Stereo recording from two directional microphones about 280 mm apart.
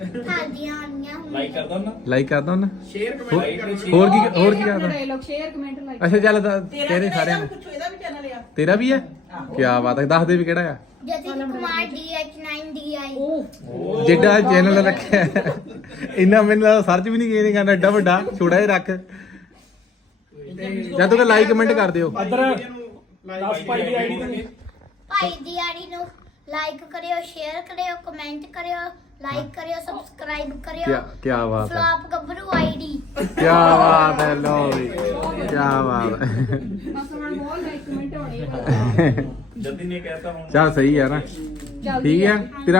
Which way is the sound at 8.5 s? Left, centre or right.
Centre.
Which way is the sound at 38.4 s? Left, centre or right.
Centre.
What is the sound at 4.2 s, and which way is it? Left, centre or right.
A man's voice, centre.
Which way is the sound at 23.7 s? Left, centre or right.
Right.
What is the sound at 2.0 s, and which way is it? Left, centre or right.
A man's voice, centre.